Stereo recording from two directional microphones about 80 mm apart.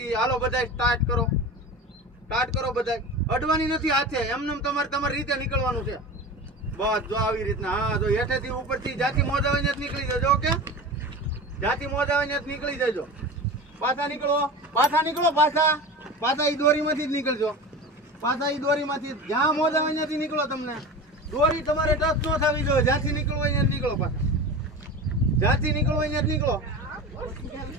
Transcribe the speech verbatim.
હાલો બધા સ્ટાર્ટ કરો, સ્ટાર્ટ કરો બધા. અડવાની નથી હાથે, એમને તમારે તમારી રીતે નીકળવાનું છે બસ. જો આવી રીતના, હા જો હેઠેથી ઉપરથી જાતી મોજ આવે ને નીકળી જજો. ઓકે, જાતી મોજ આવે ને નીકળી જજો. પાછા નીકળો, પાછા નીકળો, પાછા પાછા ઈ દોરીમાંથી જ નીકળજો. પાછા ઈ દોરીમાંથી જ્યાં મોજ આવે ત્યાંથી નીકળો. તમને દોરી તમારે ટચ ન થવી જોઈએ. જ્યાંથી નીકળવો અહીંયા નીકળો. પાછા જ્યાંથી નીકળવો અહીંયા નીકળો.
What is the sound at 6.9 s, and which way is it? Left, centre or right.
Speech, centre.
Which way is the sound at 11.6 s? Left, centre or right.
Centre.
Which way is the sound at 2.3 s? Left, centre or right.
Centre.